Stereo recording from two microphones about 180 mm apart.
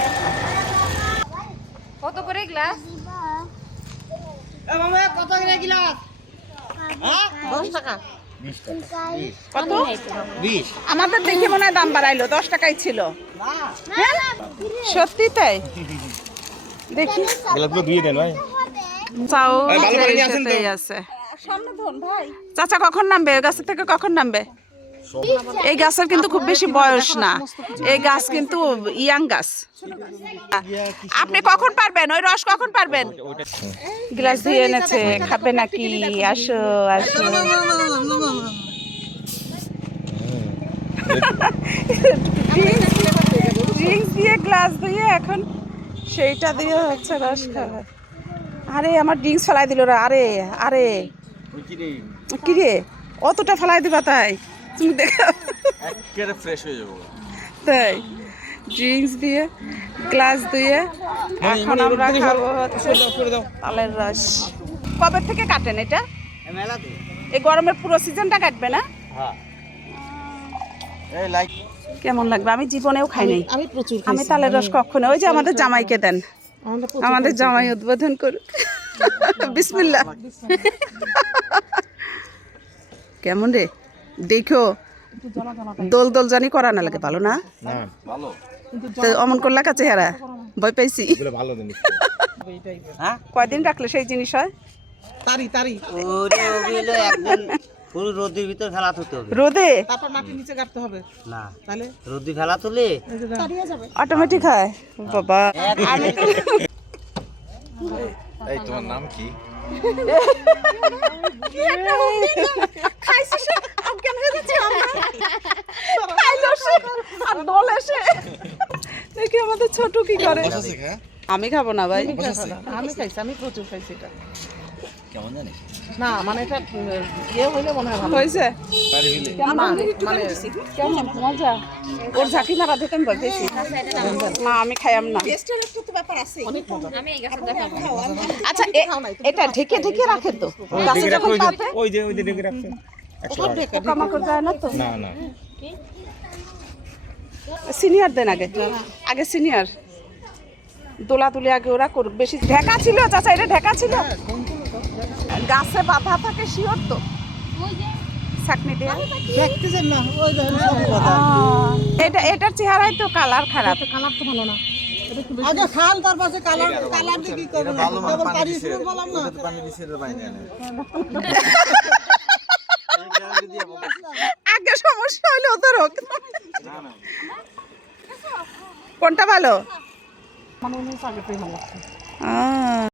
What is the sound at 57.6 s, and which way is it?
A woman's voice, 15° right (ahead or behind).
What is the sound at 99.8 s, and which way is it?
A woman's voice, 70° right (ahead or behind).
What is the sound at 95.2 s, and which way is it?
A woman's voice, 65° right (ahead or behind).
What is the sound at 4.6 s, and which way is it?
Speech, 60° right (ahead or behind).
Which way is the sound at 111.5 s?
5° right (ahead or behind).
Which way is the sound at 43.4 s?
10° right (ahead or behind).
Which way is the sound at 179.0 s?
15° right (ahead or behind).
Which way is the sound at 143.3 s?
45° right (ahead or behind).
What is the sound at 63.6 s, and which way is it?
A woman's voice, 10° right (ahead or behind).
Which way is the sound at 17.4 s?
25° left (ahead or behind).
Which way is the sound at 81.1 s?
15° right (ahead or behind).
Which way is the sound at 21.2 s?
35° left (ahead or behind).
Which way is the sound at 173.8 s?
5° right (ahead or behind).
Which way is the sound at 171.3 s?
25° right (ahead or behind).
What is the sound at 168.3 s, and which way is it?
Speech, 35° right (ahead or behind).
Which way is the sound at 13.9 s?
5° right (ahead or behind).